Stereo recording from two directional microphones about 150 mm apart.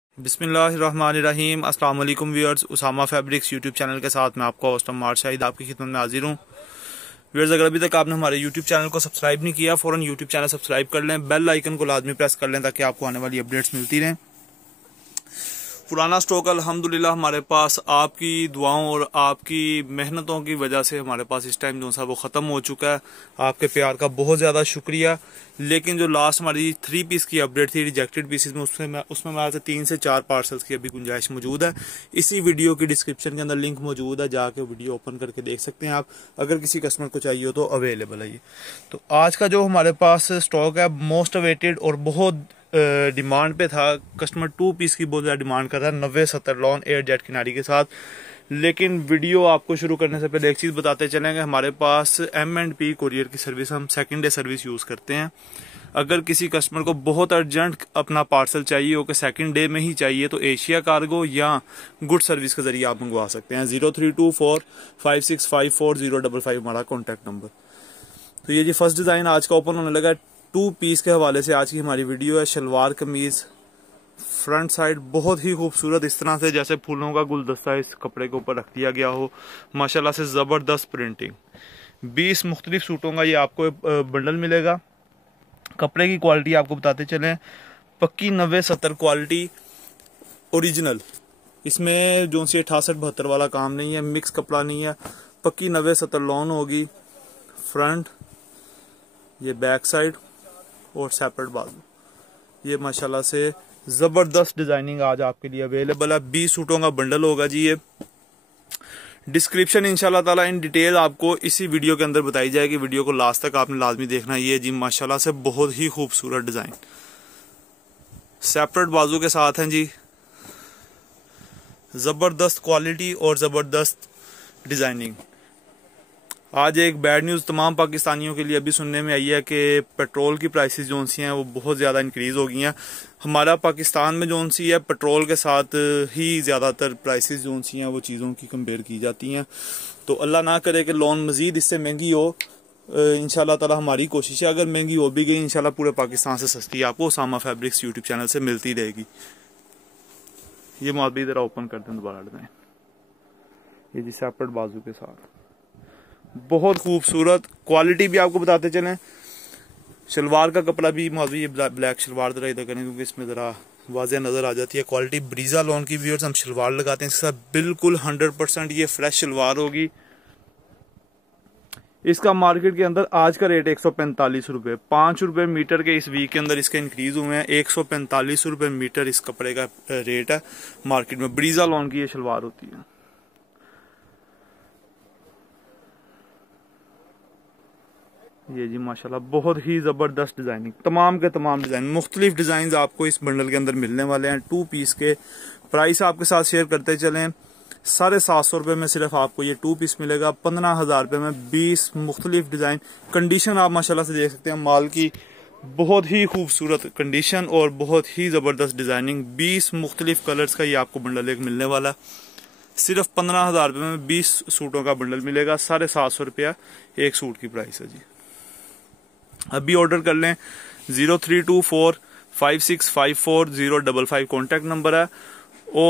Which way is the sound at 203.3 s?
35° left (ahead or behind).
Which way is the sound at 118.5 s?
Centre (ahead or behind).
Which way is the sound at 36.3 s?
25° left (ahead or behind).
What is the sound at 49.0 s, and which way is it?
A man's voice, 20° right (ahead or behind).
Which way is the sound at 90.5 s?
30° left (ahead or behind).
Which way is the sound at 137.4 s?
50° left (ahead or behind).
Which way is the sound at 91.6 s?
55° left (ahead or behind).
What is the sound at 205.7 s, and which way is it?
Speech, 25° right (ahead or behind).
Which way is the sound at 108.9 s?
Centre (ahead or behind).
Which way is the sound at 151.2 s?
10° right (ahead or behind).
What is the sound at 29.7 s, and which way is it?
Speech, 20° left (ahead or behind).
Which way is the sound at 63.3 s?
50° left (ahead or behind).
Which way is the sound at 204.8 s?
20° left (ahead or behind).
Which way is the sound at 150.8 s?
25° right (ahead or behind).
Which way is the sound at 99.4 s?
30° left (ahead or behind).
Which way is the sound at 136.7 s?
20° left (ahead or behind).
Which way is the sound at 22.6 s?
5° left (ahead or behind).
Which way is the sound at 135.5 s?
10° right (ahead or behind).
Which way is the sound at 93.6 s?
25° left (ahead or behind).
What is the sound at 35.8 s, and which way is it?
Speech, 45° left (ahead or behind).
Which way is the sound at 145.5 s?
20° left (ahead or behind).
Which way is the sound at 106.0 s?
5° left (ahead or behind).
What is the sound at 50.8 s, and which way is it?
Speech, 5° left (ahead or behind).